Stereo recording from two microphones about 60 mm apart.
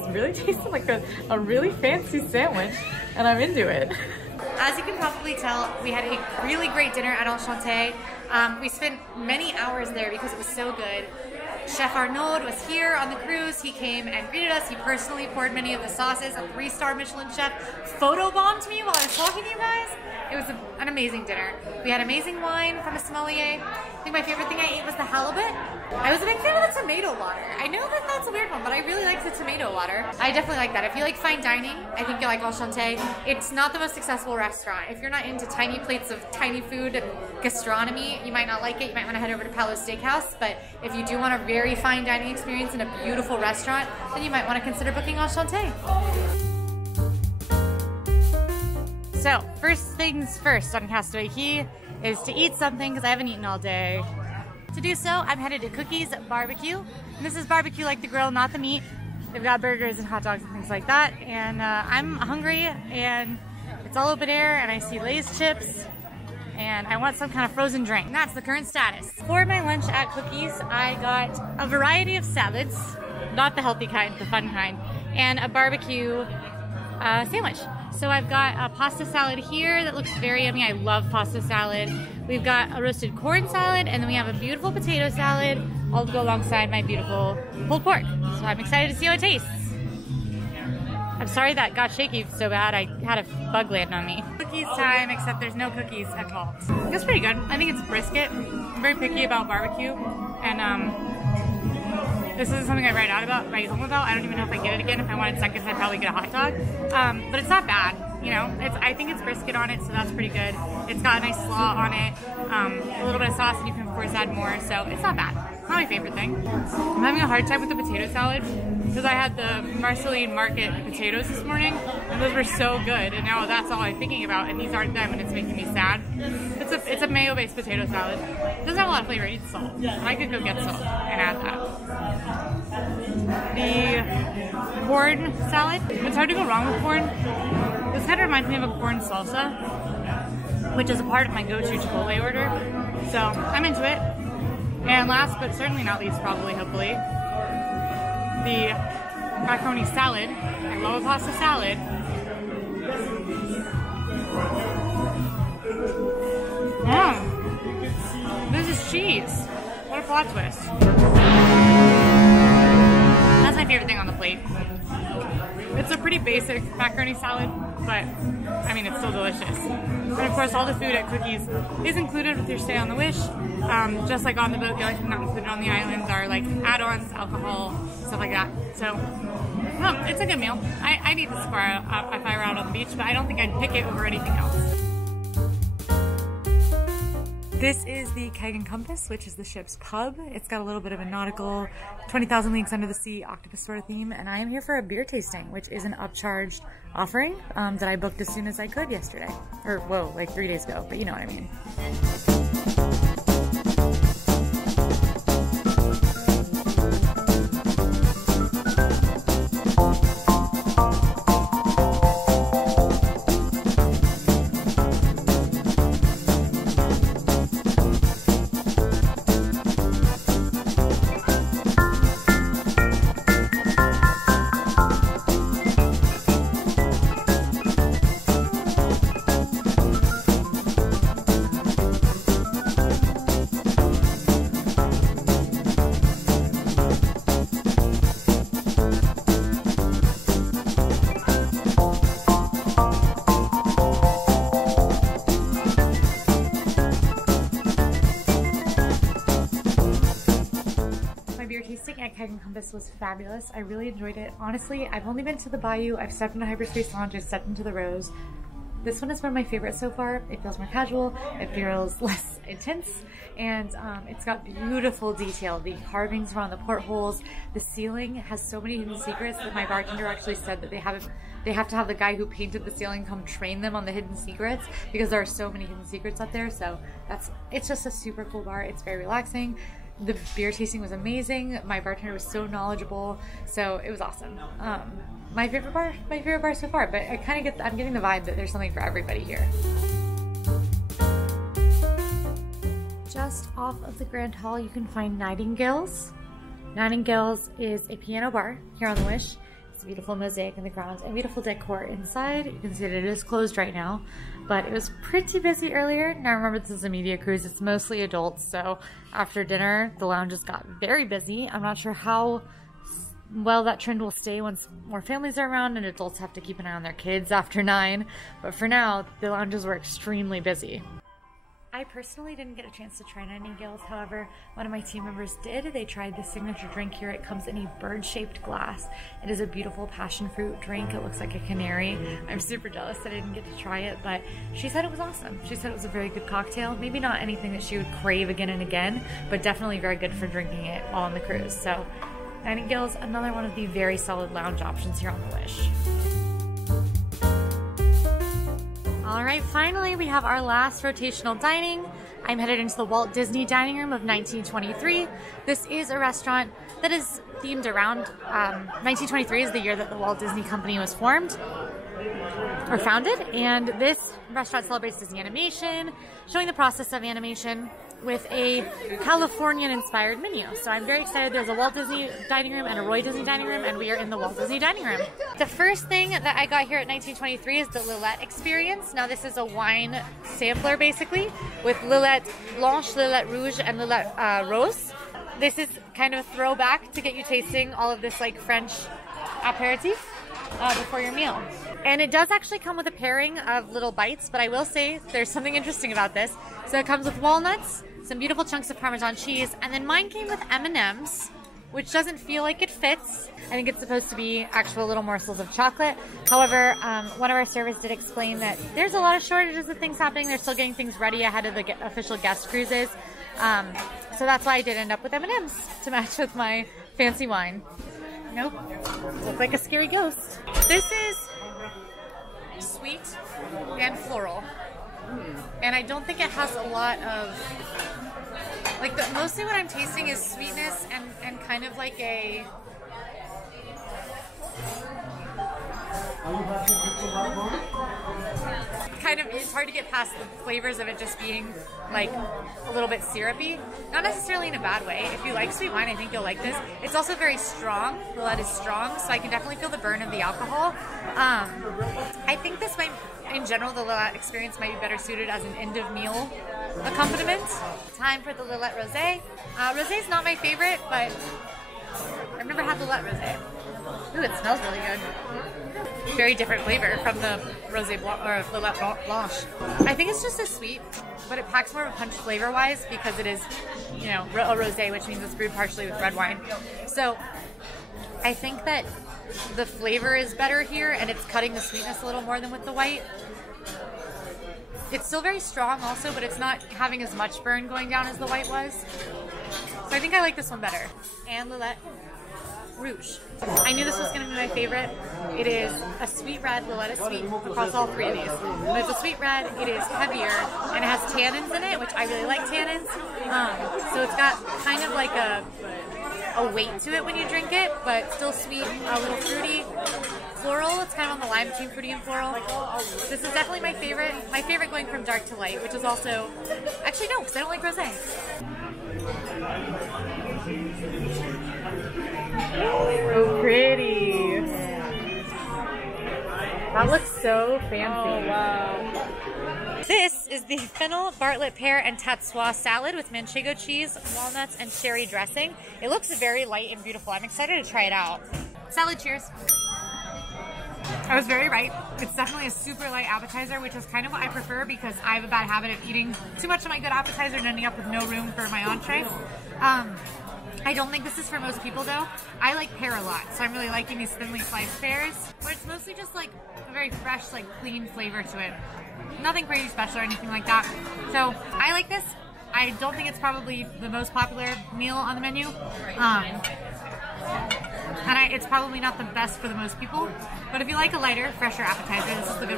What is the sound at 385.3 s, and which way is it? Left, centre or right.
A woman's voice, centre.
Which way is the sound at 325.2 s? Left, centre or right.
Centre.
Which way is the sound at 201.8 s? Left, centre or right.
Centre.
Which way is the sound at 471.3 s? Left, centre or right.
Right.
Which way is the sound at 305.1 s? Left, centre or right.
Right.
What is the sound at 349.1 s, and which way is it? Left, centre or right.
A woman's voice, right.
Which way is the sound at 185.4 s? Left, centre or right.
Centre.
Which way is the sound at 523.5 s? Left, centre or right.
Right.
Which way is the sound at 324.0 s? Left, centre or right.
Centre.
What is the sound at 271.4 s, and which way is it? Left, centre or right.
A woman's voice, centre.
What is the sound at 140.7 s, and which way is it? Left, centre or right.
Speech, centre.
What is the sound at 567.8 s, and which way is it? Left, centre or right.
Music, centre.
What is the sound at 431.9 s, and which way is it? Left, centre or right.
Speech, centre.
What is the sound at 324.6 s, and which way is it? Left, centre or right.
A woman's voice, right.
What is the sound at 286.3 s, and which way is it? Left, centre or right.
A woman's voice, centre.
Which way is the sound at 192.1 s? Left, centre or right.
Centre.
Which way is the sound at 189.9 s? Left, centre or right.
Right.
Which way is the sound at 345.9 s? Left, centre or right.
Centre.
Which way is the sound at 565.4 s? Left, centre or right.
Centre.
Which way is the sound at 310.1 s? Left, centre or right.
Right.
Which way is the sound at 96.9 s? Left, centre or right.
Centre.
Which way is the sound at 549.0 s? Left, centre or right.
Right.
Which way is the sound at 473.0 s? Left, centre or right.
Centre.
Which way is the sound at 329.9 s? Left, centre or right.
Centre.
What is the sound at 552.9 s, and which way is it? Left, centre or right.
Speech, centre.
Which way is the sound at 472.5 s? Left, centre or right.
Right.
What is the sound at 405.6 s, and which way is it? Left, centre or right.
A woman's voice, right.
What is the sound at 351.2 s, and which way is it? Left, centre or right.
A woman's voice, centre.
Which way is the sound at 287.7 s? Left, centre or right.
Centre.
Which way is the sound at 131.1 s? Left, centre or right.
Centre.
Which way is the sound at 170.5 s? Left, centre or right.
Right.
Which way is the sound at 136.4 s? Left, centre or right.
Centre.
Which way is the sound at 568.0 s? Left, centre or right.
Right.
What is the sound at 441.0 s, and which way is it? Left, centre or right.
Speech, centre.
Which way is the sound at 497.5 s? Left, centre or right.
Right.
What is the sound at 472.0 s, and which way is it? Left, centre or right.
Speech, centre.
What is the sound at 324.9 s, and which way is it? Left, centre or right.
Speech, centre.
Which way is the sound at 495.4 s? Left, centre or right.
Right.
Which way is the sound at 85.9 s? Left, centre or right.
Centre.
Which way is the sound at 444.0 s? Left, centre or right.
Centre.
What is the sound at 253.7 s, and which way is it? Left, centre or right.
A woman's voice, right.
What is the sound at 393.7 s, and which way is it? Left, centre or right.
A woman's voice, centre.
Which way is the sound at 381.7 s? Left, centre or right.
Centre.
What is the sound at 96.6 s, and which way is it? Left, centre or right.
Speech, centre.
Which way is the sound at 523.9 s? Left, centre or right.
Right.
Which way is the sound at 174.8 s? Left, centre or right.
Centre.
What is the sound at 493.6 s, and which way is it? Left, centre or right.
A woman's voice, centre.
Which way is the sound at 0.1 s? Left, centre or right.
Right.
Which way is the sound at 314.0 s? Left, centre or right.
Right.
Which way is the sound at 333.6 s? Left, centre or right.
Centre.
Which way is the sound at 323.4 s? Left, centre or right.
Centre.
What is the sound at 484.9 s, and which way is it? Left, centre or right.
A woman's voice, centre.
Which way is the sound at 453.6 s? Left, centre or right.
Centre.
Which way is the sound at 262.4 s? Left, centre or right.
Right.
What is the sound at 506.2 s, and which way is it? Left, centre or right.
A woman's voice, centre.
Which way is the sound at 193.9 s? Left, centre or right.
Right.